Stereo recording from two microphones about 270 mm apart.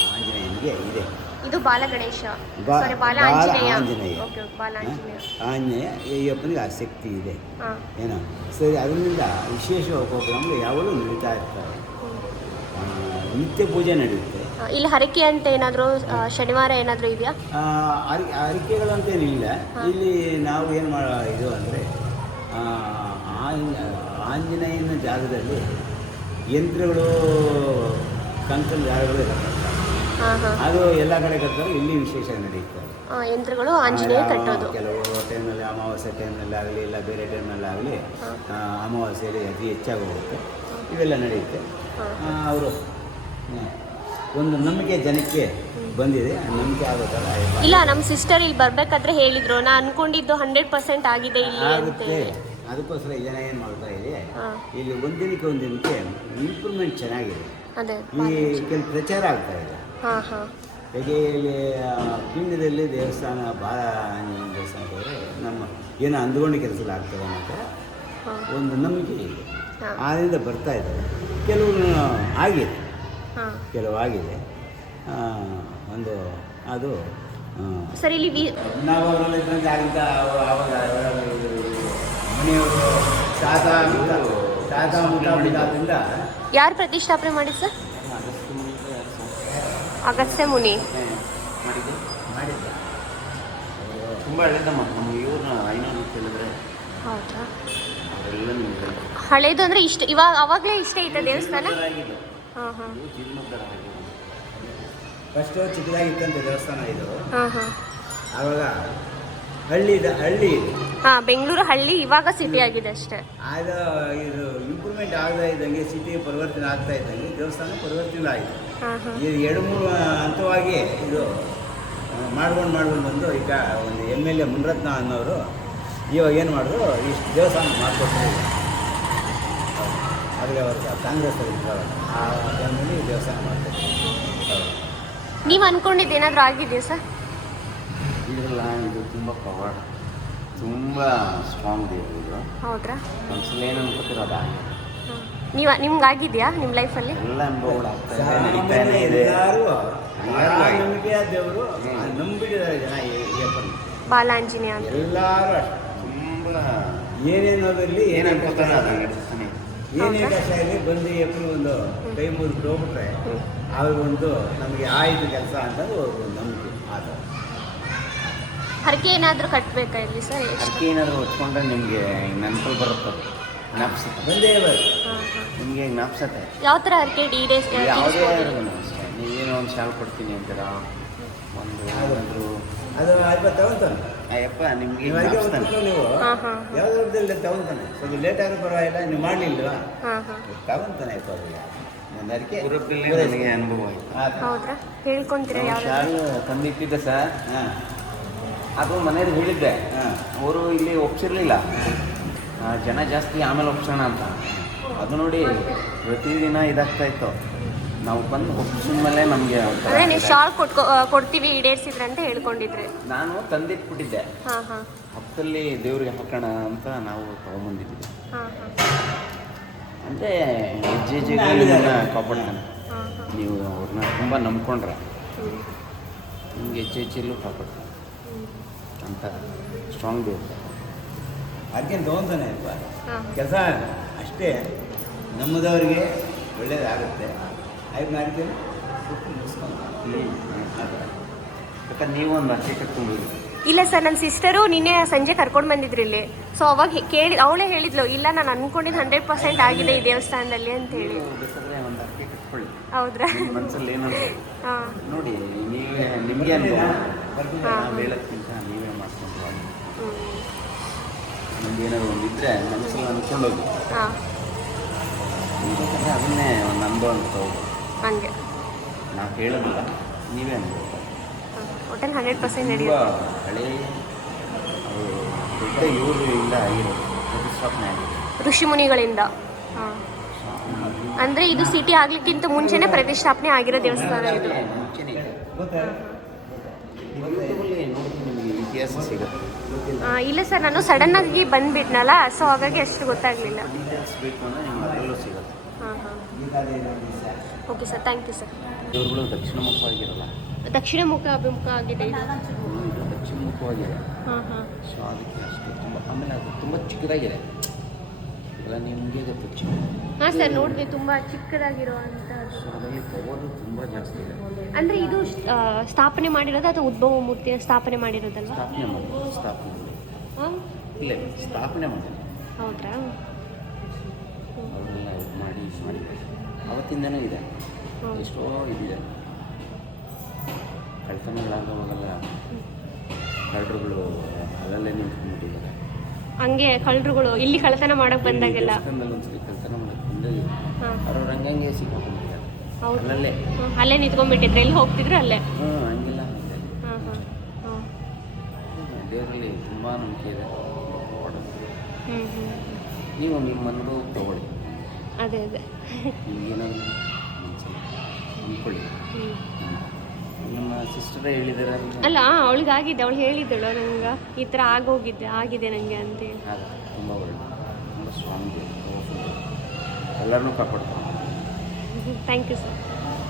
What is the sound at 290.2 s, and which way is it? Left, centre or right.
A woman's voice, centre.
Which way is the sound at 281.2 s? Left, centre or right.
Centre.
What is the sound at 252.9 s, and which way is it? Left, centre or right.
A woman's voice, centre.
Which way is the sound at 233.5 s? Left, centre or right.
Centre.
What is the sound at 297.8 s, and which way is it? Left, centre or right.
A woman's voice, centre.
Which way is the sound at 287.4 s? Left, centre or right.
Centre.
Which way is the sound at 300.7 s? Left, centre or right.
Centre.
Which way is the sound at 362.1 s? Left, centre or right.
Centre.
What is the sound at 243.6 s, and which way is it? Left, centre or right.
A woman's voice, centre.